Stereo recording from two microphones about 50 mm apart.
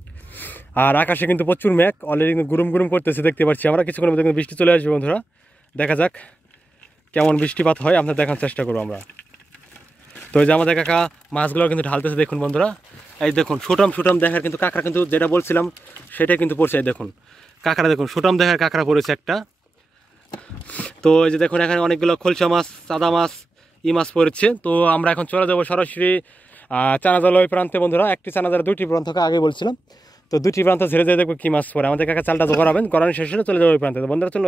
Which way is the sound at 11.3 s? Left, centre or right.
Left.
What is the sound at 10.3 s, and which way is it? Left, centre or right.
Speech, left.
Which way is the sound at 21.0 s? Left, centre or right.
Centre.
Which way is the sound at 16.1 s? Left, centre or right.
Left.